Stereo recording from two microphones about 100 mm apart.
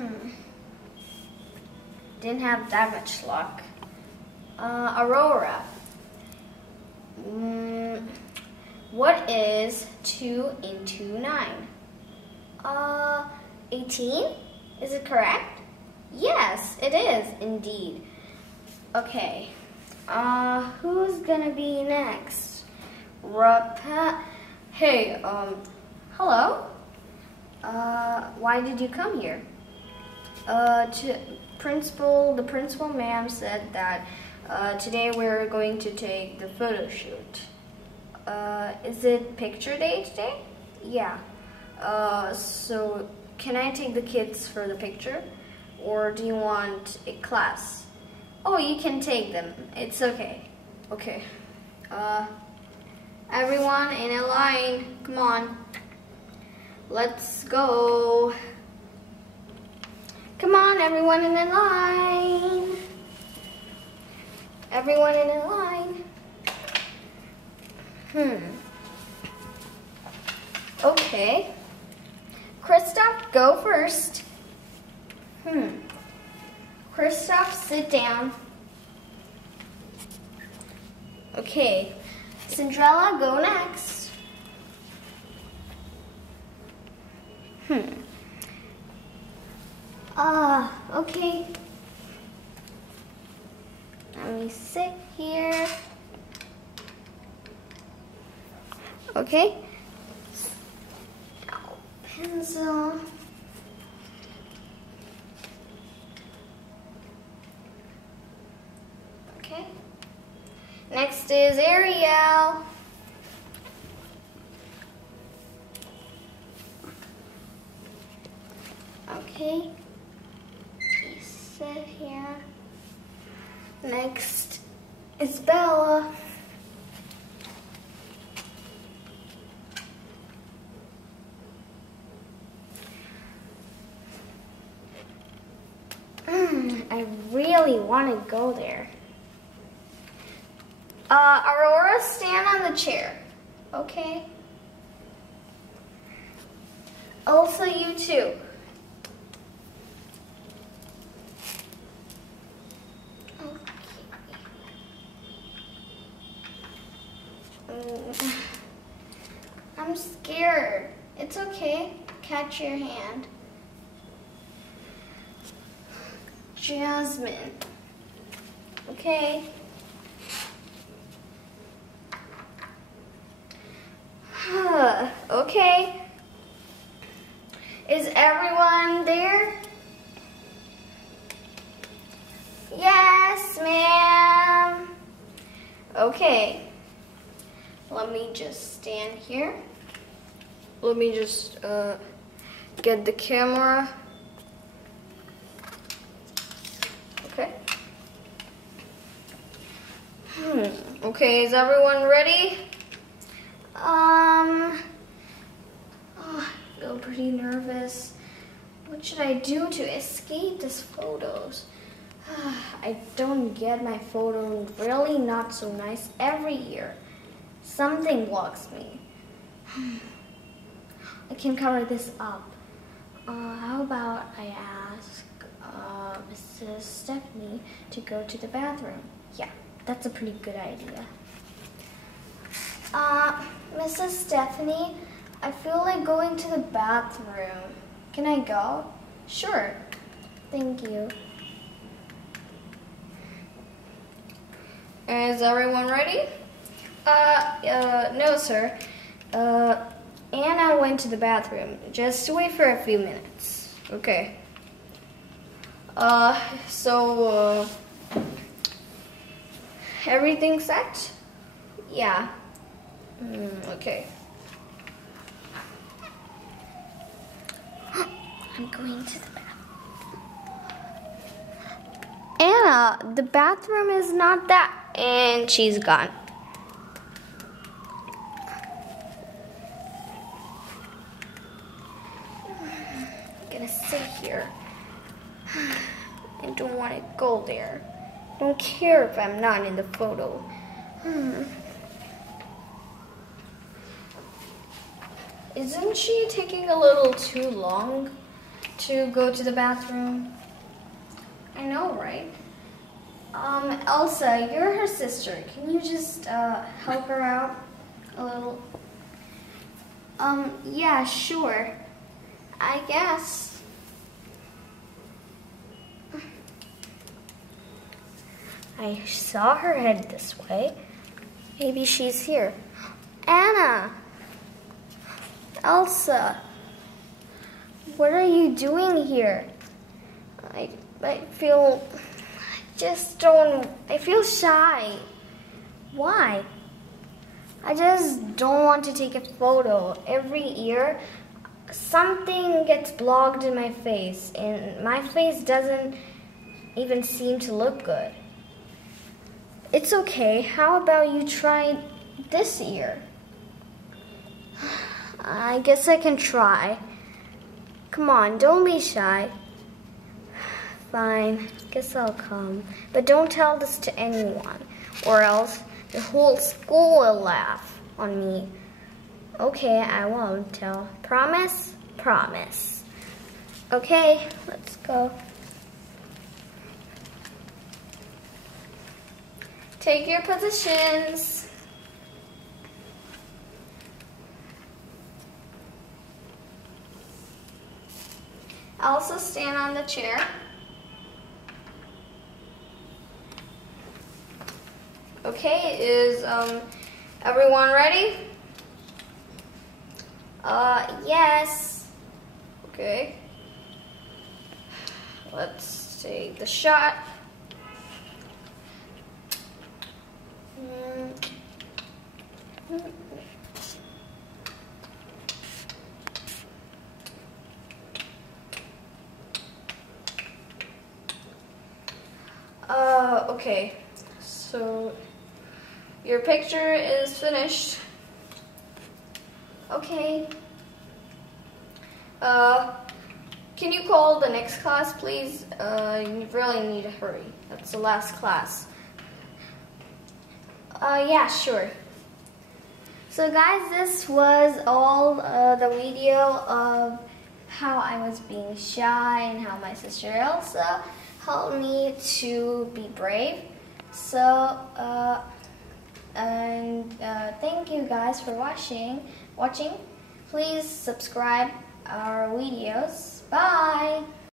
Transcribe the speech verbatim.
Hmm. Didn't have that much luck. Uh, Aurora. Mm, what is two into nine? Uh, eighteen? Is it correct? Yes, it is indeed. Okay. Uh, who's gonna be next? Rapa. Hey, um, hello? Uh, why did you come here? Uh, to principal, the principal ma'am said that uh, today we're going to take the photo shoot. Uh, is it picture day today? Yeah. Uh, so can I take the kids for the picture? Or do you want a class? Oh, you can take them. It's okay. Okay. Uh, everyone in a line. Come on. Let's go. Come on, everyone in a line. Everyone in a line. Hmm. Okay. Kristoff, go first. Hmm. Kristoff, sit down. Okay. Cinderella, go next. Hmm. Ah, uh, okay. Let me sit here. Okay. Now, pencil. Okay. Next is Ariel. Okay. You sit here. Next is Bella. Mm, I really want to go there. Uh, Aurora, stand on the chair. Okay. Elsa, you too. I'm scared. It's okay. Catch your hand. Jasmine. Okay. Okay. Is everyone there? Yes, ma'am. Okay. Let me just stand here. Let me just uh, get the camera. Okay. Hmm. Okay, is everyone ready? Um, oh, I feel pretty nervous. What should I do to escape these photos? I don't get my photo really not so nice every year. Something blocks me. I can cover this up. Uh, how about I ask uh, Missus Stephanie to go to the bathroom? Yeah, that's a pretty good idea. Uh, Missus Stephanie, I feel like going to the bathroom. Can I go? Sure. Thank you. Is everyone ready? Uh, uh, no, sir. Uh, Anna went to the bathroom. Just wait for a few minutes. Okay. Uh, so, uh, everything set? Yeah. Mm, okay. I'm going to the bathroom. Anna, the bathroom is not that. And she's gone. I'm gonna sit here. I don't want to go there. I don't care if I'm not in the photo. Hmm. Isn't she taking a little too long to go to the bathroom? I know, right? Um, Elsa, you're her sister. Can you just uh, help her out a little? Um, yeah, sure. I guess. I saw her head this way. Maybe she's here. Anna! Elsa! What are you doing here? I, I feel... just don't... I feel shy. Why? I just don't want to take a photo. Every year, something gets blocked in my face, and my face doesn't even seem to look good. It's okay. How about you try this year? I guess I can try. Come on, don't be shy. Fine, guess I'll come. But don't tell this to anyone, or else the whole school will laugh on me. Okay, I won't tell. Promise? Promise. Okay, let's go. Take your positions. Elsa, stand on the chair. Okay, is um, everyone ready? Uh, yes. Okay. Let's take the shot. Mm. Uh, okay. So your picture is finished. Okay. Uh, can you call the next class, please? Uh, you really need to hurry. That's the last class. Uh, yeah, sure. So guys, this was all uh, the video of how I was being shy and how my sister Elsa helped me to be brave. So, uh, and uh, thank you guys for watching. Watching. Please subscribe our videos. Bye.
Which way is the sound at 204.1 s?
35° right (ahead or behind).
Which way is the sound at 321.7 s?
25° right (ahead or behind).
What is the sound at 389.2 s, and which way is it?
A woman's voice, 5° right (ahead or behind).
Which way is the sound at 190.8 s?
15° right (ahead or behind).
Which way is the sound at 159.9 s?
Centre (ahead or behind).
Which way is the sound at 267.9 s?
35° right (ahead or behind).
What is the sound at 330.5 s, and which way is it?
A woman's voice, 25° right (ahead or behind).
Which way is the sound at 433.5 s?
30° right (ahead or behind).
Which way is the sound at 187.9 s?
5° right (ahead or behind).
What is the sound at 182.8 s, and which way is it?
Child singing, 20° right (ahead or behind).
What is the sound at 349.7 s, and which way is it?
A woman's voice, 40° right (ahead or behind).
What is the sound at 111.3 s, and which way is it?
Child singing, 30° right (ahead or behind).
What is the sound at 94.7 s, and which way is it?
Child singing, 10° right (ahead or behind).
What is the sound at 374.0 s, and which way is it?
A child's voice, 50° right (ahead or behind).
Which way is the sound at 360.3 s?
40° right (ahead or behind).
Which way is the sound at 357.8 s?
40° right (ahead or behind).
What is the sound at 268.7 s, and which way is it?
Speech, 45° right (ahead or behind).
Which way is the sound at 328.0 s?
40° right (ahead or behind).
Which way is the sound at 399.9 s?
25° right (ahead or behind).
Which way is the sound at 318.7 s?
25° right (ahead or behind).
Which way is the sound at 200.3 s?
30° right (ahead or behind).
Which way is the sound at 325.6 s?
35° right (ahead or behind).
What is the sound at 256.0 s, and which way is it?
Speech, 25° right (ahead or behind).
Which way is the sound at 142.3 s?
10° right (ahead or behind).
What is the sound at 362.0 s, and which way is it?
A child's voice, 40° right (ahead or behind).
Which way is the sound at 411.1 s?
30° right (ahead or behind).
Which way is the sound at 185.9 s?
25° right (ahead or behind).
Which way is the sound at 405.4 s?
25° right (ahead or behind).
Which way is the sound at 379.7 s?
30° right (ahead or behind).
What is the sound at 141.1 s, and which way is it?
A woman's voice, 25° right (ahead or behind).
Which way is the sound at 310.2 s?
35° right (ahead or behind).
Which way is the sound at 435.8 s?
30° right (ahead or behind).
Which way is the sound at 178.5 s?
20° right (ahead or behind).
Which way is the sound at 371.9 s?
25° right (ahead or behind).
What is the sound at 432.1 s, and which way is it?
Speech, 30° right (ahead or behind).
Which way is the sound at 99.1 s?
35° right (ahead or behind).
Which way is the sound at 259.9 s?
35° right (ahead or behind).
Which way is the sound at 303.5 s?
25° right (ahead or behind).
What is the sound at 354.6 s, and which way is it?
A woman's voice, 55° right (ahead or behind).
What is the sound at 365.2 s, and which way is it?
A child's voice, 30° right (ahead or behind).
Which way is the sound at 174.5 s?
20° right (ahead or behind).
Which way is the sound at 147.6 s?
25° right (ahead or behind).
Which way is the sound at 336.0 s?
40° right (ahead or behind).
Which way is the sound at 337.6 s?
30° right (ahead or behind).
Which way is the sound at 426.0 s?
30° right (ahead or behind).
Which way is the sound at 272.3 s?
40° right (ahead or behind).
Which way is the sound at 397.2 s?
25° right (ahead or behind).